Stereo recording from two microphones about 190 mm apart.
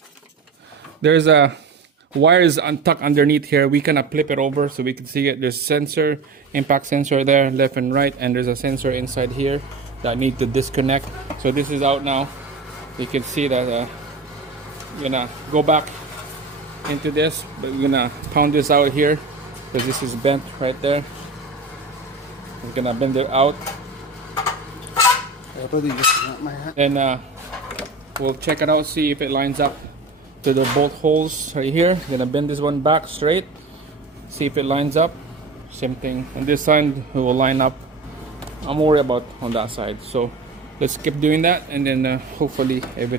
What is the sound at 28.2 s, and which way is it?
Speech, 55° right (ahead or behind).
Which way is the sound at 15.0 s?
40° right (ahead or behind).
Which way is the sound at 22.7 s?
30° right (ahead or behind).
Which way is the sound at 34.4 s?
35° right (ahead or behind).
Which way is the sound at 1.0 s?
65° right (ahead or behind).